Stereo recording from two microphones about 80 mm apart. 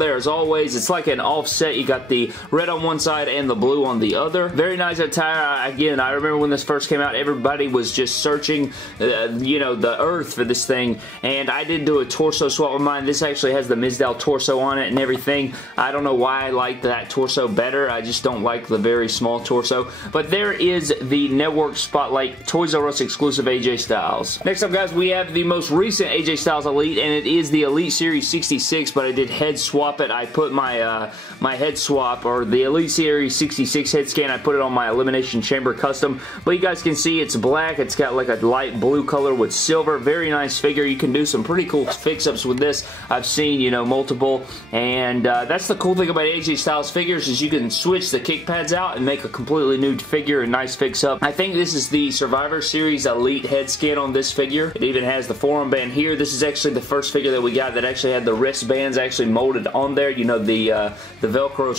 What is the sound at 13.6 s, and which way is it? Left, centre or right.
Speech, left.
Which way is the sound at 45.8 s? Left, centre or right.
Left.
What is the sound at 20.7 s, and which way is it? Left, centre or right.
Speech, centre.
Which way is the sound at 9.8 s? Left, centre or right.
Left.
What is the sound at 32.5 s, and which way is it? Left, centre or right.
Speech, centre.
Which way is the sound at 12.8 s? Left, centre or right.
Left.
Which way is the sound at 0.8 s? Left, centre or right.
Left.